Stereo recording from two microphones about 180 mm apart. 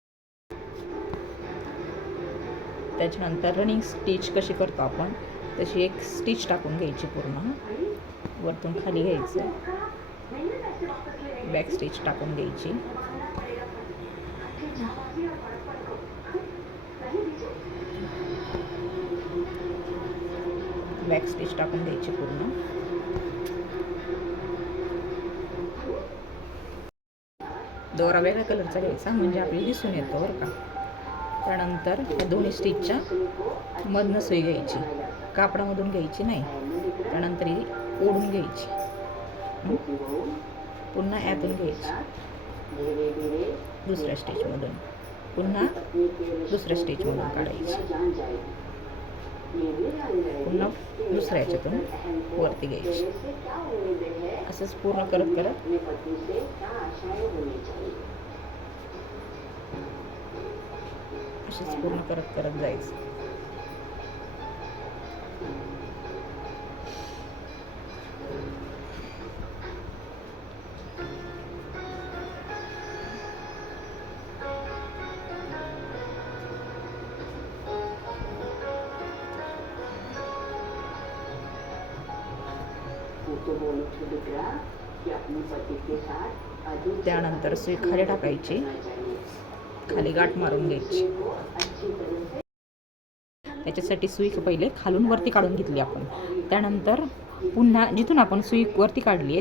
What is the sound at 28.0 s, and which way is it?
Speech, 55° left (ahead or behind).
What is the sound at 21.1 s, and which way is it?
Speech, 45° left (ahead or behind).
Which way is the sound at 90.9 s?
55° left (ahead or behind).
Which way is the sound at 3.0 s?
40° left (ahead or behind).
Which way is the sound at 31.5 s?
55° left (ahead or behind).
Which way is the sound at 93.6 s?
45° left (ahead or behind).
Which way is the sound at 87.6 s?
45° left (ahead or behind).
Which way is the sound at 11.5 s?
35° left (ahead or behind).